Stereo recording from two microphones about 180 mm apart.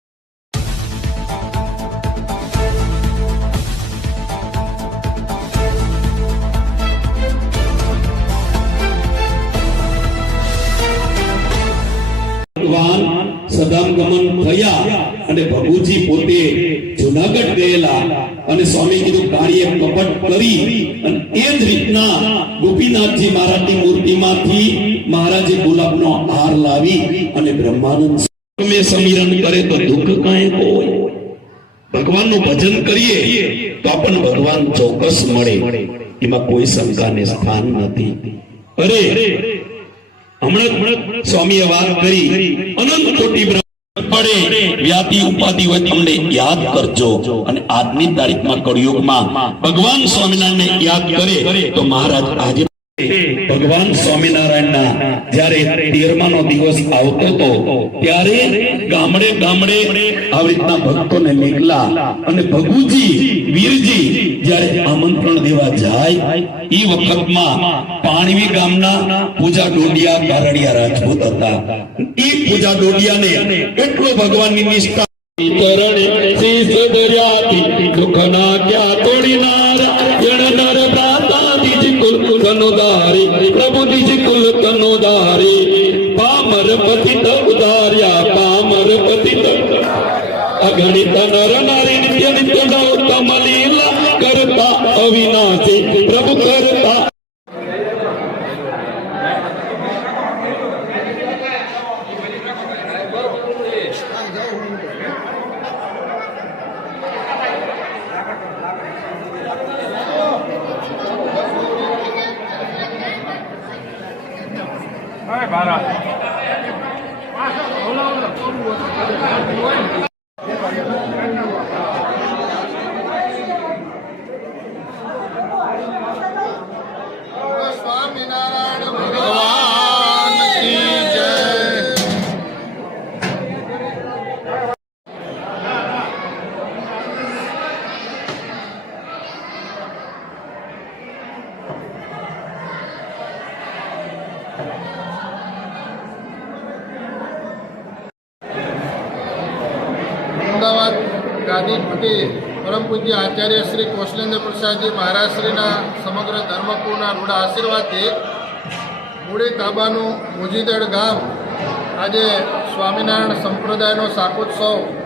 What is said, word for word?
સદામગમન થયા અને ભગુજી પોતે જુનાગઢ ગયેલા અને સ્વામી કીધું કાર્ય કપટ કરી અને એ જ રીતના ગોપીનાથજી મહારાજની મૂર્તિમાંથી મહારાજે ગુલાબનો હાર લાવી અને બ્રહ્માનંદ મેં સમીરણ કરે તો દુઃખ કાંઈ હોય. ભગવાનનું ભજન કરીએ તો આપણને ભગવાન ચોક્કસ મળે, એમાં કોઈ શંકાને સ્થાન નથી. અરે હમણાં સ્વામીએ વાત કરી અનંત કોટી પડે વ્યાધિ ઉપાધિ હોય તમને યાદ કરજો. અને આજની તારીખમાં કળિયુગમાં ભગવાન સ્વામિનારાયણને યાદ કરે તો મહારાજ આજે ભગવાન સ્વામિનારાયણના જ્યારે તેરમાનો દિવસ આવતો હતો ત્યારે ગામડે ગામડે આવી રીતના ભક્તોને નીકળ્યા અને ભગુજી વીરજી જ્યારે આમંત્રણ દેવા જાય એ વખતમાં પાણવી ગામના પૂજા ડોડિયા કારડિયા રાજપૂત હતા. એ પૂજા ડોડિયાને એટલો ભગવાનની નિષ્ઠા શીશ દરિયાથી દુખના ક્યાં તોડી નારાયણ નર પ્રાતા દીજ કુલ કનોદારી પ્રભુ દીજ કુલ કનોદારી પામર પતિત ઉદાર્યા પામર પતિત અગણિત નર નારી નિત્ય નિત્ય ગૌતમ લીલા કરતા અવિનાશી પ્રભુ કરતા ગાદીપતિ પરમ પૂજ્ય આચાર્ય શ્રી કૌશલેન્દ્ર પ્રસાદજી મહારાજ શ્રીના સમગ્ર ધર્મકુળના રૂડા આશીર્વાદથી મૂળી તાબાનું મોજીદડ ગામ આજે સ્વામિનારાયણ સંપ્રદાયનો શાકોત્સવ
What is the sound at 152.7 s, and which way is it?
A man's voice, centre (ahead or behind).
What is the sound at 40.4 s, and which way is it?
A man's voice, 60° right (ahead or behind).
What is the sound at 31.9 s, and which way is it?
A man's voice, 55° right (ahead or behind).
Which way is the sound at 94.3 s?
65° left (ahead or behind).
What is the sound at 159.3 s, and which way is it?
A man's voice, 5° left (ahead or behind).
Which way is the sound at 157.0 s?
5° left (ahead or behind).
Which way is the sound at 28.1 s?
60° right (ahead or behind).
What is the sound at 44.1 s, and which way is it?
A man's voice, centre (ahead or behind).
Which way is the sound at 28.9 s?
60° right (ahead or behind).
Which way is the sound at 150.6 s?
5° left (ahead or behind).